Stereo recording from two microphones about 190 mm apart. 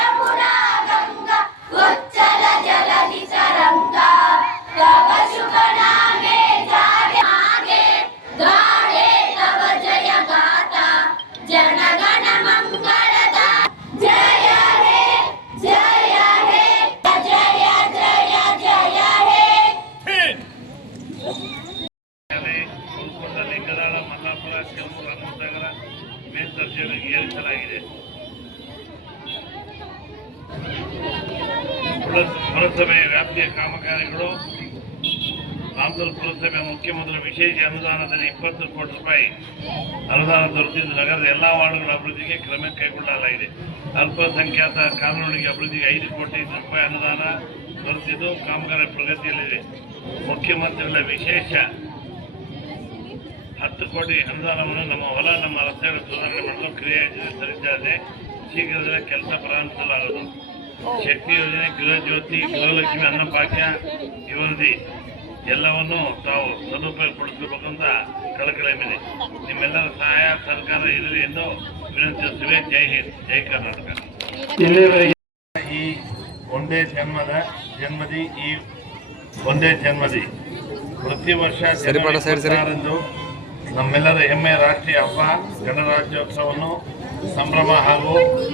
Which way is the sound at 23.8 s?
55° left (ahead or behind).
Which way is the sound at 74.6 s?
55° left (ahead or behind).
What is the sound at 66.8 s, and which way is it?
A man's voice, 55° left (ahead or behind).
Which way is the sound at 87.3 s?
45° left (ahead or behind).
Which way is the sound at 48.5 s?
45° left (ahead or behind).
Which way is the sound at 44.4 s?
55° left (ahead or behind).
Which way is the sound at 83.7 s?
45° left (ahead or behind).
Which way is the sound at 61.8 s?
60° left (ahead or behind).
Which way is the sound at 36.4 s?
50° left (ahead or behind).